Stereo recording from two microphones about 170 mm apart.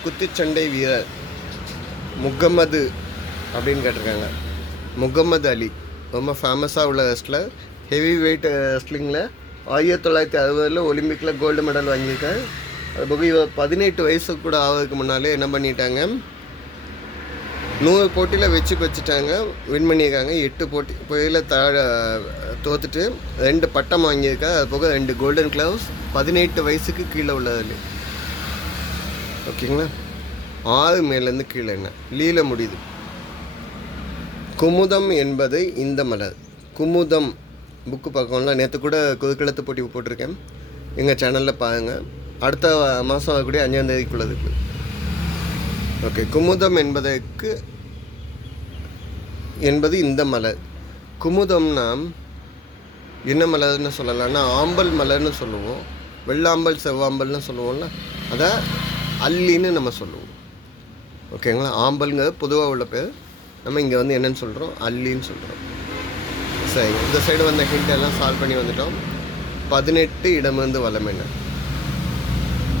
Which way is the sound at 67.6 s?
25° left (ahead or behind).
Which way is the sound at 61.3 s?
20° left (ahead or behind).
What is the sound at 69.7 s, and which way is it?
Speech, 20° left (ahead or behind).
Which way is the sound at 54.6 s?
20° left (ahead or behind).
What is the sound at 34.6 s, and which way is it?
Speech, 25° left (ahead or behind).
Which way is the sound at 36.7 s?
25° left (ahead or behind).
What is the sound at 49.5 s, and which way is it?
Speech, 20° left (ahead or behind).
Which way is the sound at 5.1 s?
20° left (ahead or behind).